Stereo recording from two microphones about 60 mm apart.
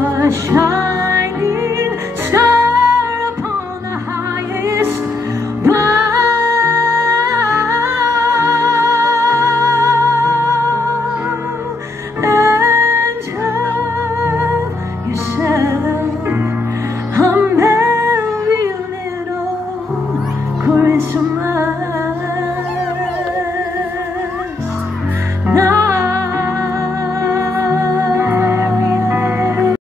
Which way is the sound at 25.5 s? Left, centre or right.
Right.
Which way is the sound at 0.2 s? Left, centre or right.
Right.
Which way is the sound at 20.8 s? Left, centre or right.
Right.